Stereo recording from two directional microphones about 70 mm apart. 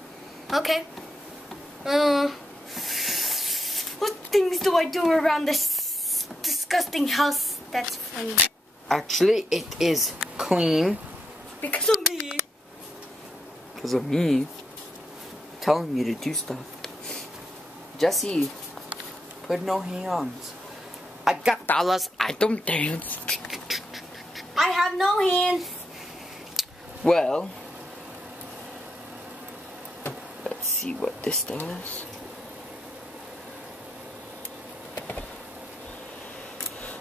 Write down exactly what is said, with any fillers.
Okay. Uh, what things do I do around this disgusting house that's funny? Actually, it is clean. Because of me. Because of me telling you to do stuff. Jesse, put no hands. I got dollars, I don't dance. I have no hands. Well, let's see what this does.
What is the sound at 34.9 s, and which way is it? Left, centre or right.
Insect, left.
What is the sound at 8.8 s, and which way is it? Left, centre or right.
Speech, centre.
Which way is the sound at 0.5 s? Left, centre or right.
Centre.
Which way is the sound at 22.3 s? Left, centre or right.
Centre.